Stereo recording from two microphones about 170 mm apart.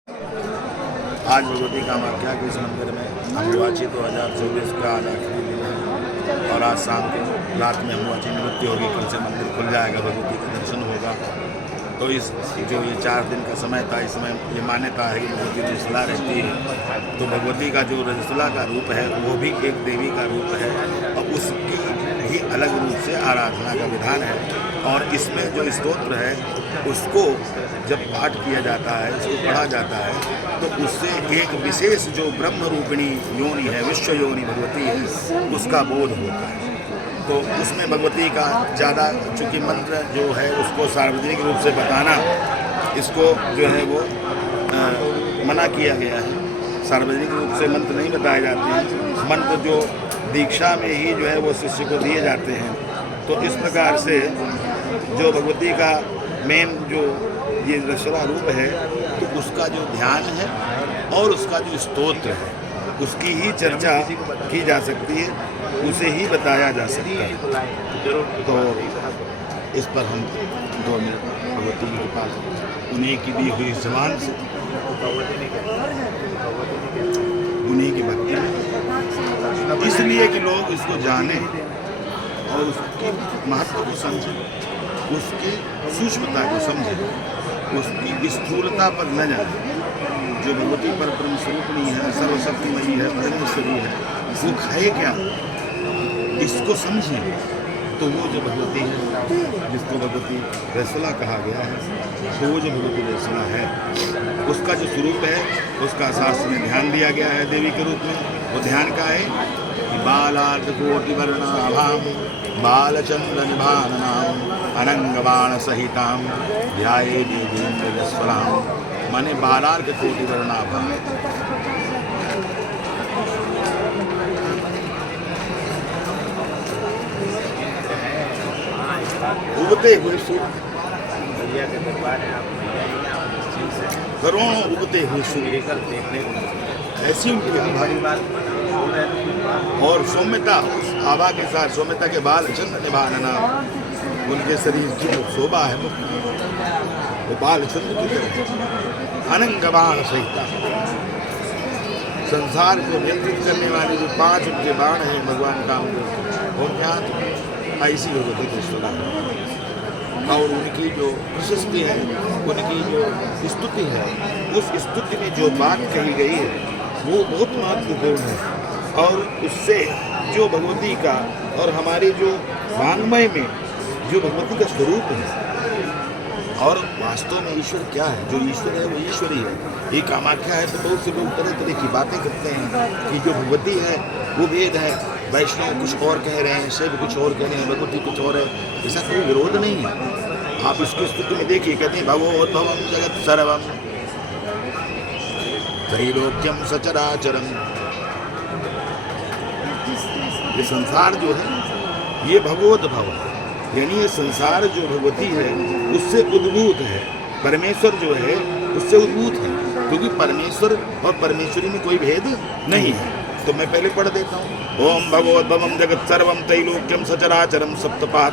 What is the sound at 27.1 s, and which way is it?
Speech, 15° right (ahead or behind).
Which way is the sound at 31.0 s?
15° right (ahead or behind).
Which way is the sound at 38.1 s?
15° right (ahead or behind).